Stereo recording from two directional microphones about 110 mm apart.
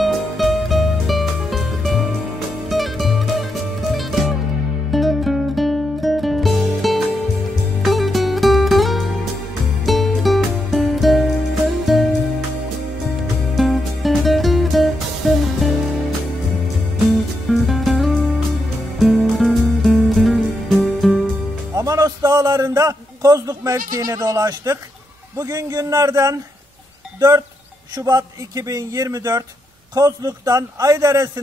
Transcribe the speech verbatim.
Amanos dağlarında Kozluk mevkiini dolaştık. Bugün günlerden dört Şubat iki bin yirmi dört Kozluk'tan Aydere'sine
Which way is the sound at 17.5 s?
Centre (ahead or behind).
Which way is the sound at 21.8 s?
30° right (ahead or behind).